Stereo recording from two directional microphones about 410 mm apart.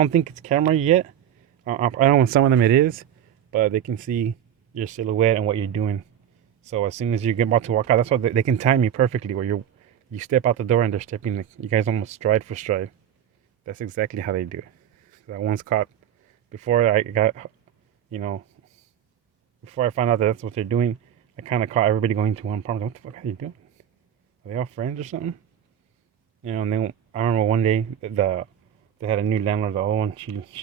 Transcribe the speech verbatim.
I don't think it's camera yet. Uh, I know in some of them it is, but they can see your silhouette and what you're doing. So as soon as you're about to walk out, that's why they, they can time you perfectly. Where you you step out the door and they're stepping. You guys almost stride for stride. That's exactly how they do it. That one's caught before I got, you know, before I found out that that's what they're doing. I kind of caught everybody going to one problem. What the fuck are you doing? Are they all friends or something? You know, and then I remember one day the they had a new landlord. The old one, she, she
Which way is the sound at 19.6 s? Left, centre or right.
Centre.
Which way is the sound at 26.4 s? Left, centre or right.
Centre.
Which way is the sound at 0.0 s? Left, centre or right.
Centre.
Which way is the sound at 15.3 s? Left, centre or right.
Centre.